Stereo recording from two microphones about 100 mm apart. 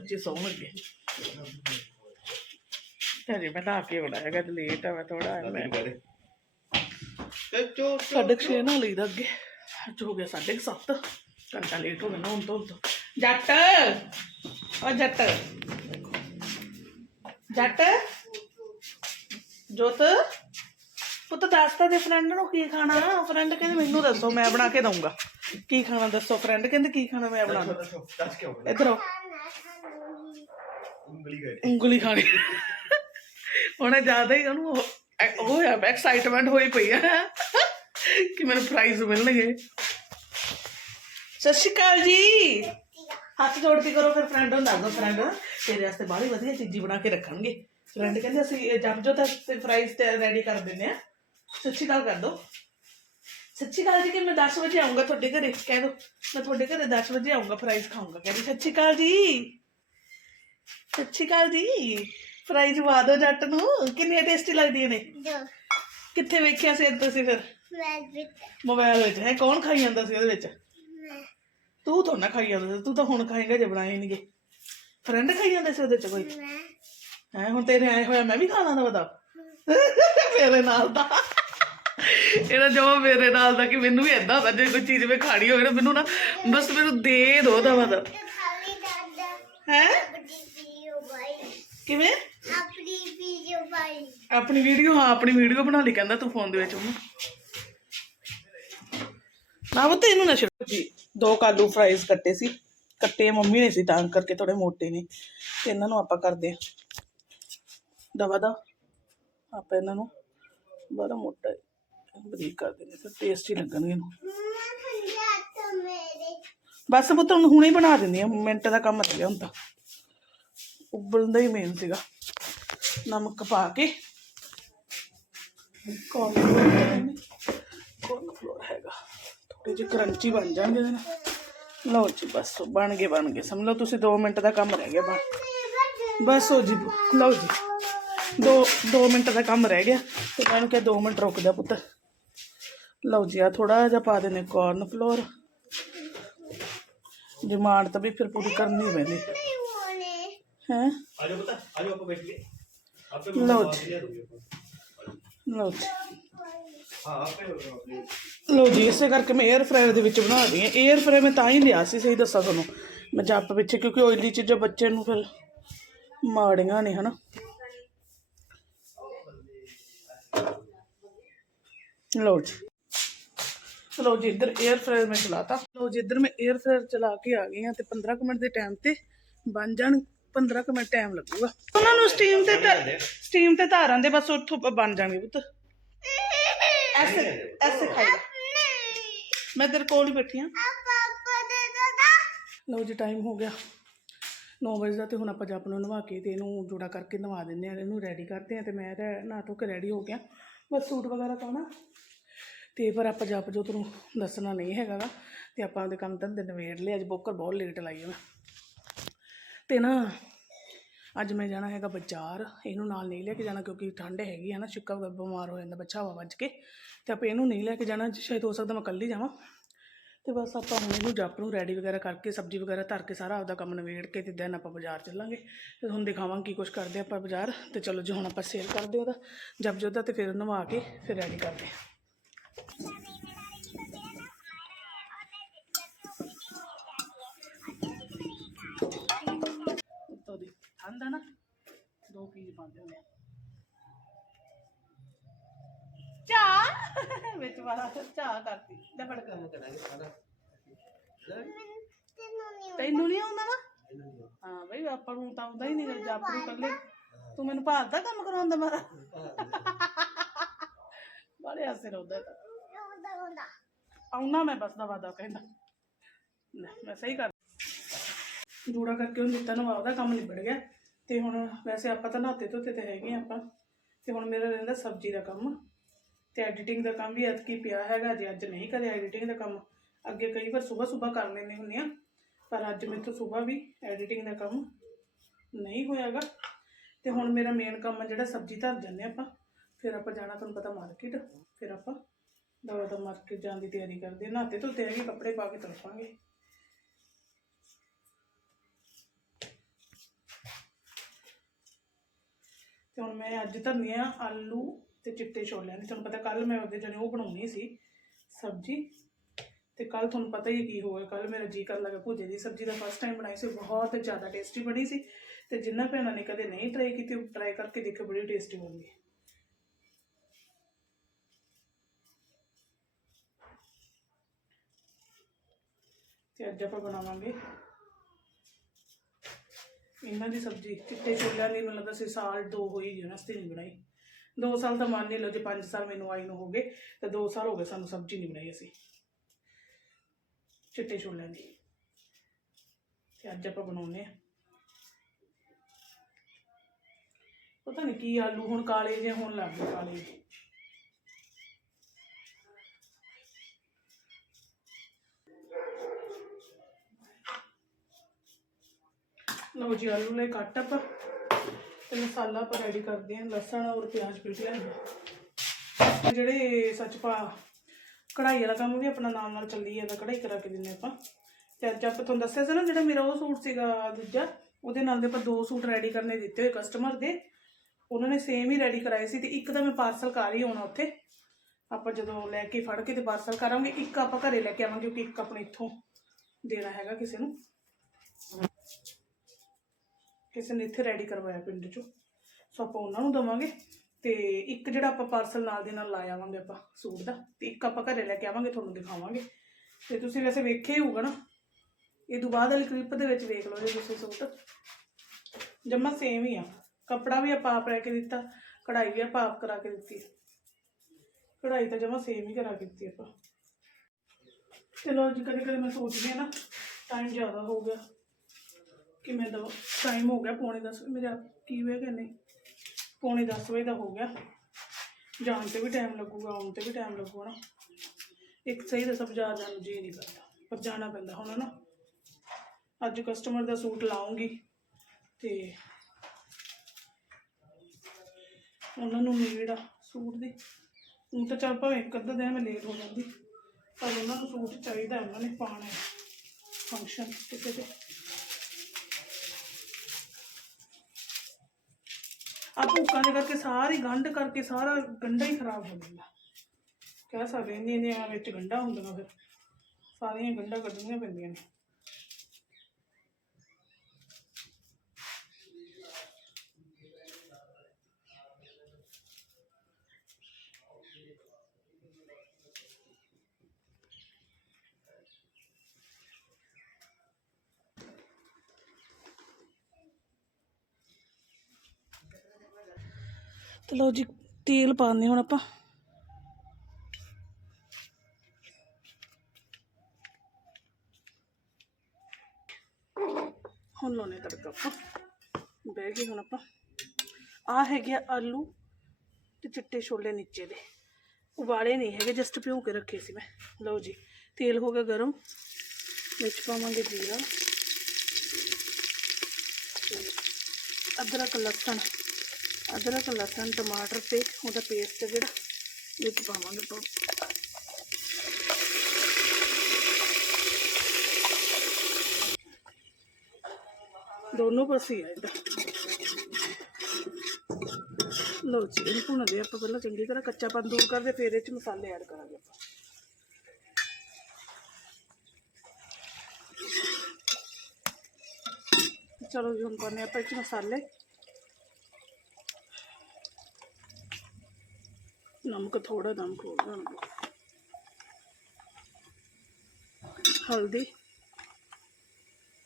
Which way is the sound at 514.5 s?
25° left (ahead or behind).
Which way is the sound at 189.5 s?
65° right (ahead or behind).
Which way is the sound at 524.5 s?
90° left.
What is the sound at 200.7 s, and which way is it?
Speech, 25° left (ahead or behind).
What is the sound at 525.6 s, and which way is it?
Filing, 25° left (ahead or behind).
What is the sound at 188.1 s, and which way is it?
Baby cry, 10° left (ahead or behind).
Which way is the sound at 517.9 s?
25° left (ahead or behind).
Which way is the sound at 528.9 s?
30° left (ahead or behind).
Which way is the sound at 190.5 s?
15° left (ahead or behind).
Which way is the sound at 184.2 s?
15° left (ahead or behind).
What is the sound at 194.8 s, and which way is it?
Speech, 15° left (ahead or behind).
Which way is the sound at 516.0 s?
20° left (ahead or behind).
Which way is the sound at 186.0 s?
5° right (ahead or behind).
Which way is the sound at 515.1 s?
25° left (ahead or behind).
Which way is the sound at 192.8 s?
Centre (ahead or behind).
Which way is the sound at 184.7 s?
5° right (ahead or behind).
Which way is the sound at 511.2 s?
30° left (ahead or behind).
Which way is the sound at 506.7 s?
20° left (ahead or behind).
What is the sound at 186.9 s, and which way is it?
Speech, 65° right (ahead or behind).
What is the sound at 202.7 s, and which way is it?
Speech, 15° left (ahead or behind).